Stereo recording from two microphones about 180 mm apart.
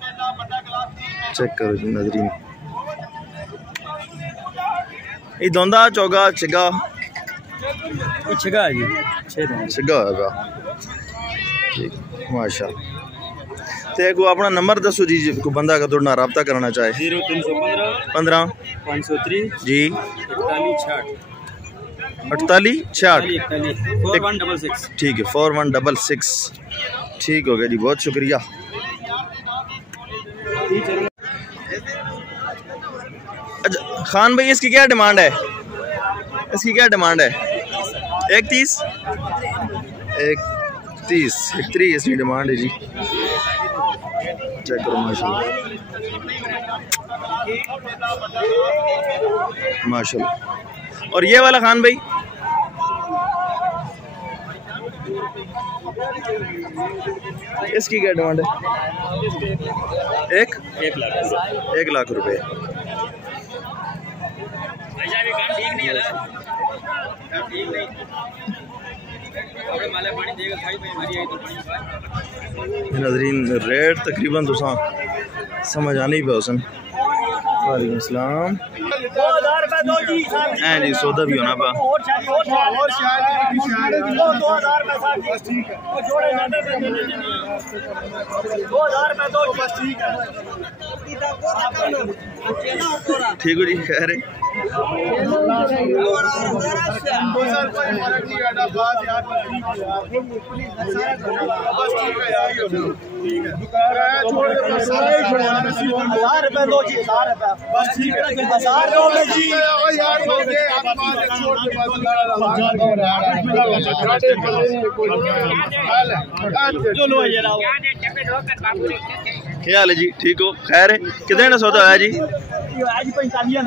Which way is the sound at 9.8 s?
10° right (ahead or behind).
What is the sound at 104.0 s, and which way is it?
Speech, 15° right (ahead or behind).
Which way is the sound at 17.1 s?
60° right (ahead or behind).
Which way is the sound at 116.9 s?
45° right (ahead or behind).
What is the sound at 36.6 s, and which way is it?
Speech, 15° left (ahead or behind).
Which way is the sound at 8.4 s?
5° left (ahead or behind).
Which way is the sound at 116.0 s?
15° right (ahead or behind).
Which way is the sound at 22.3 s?
5° right (ahead or behind).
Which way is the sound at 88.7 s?
Centre (ahead or behind).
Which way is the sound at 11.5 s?
45° right (ahead or behind).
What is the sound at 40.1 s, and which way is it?
Speech, centre (ahead or behind).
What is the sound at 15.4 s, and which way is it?
A man's voice, 5° right (ahead or behind).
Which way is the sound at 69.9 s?
70° right (ahead or behind).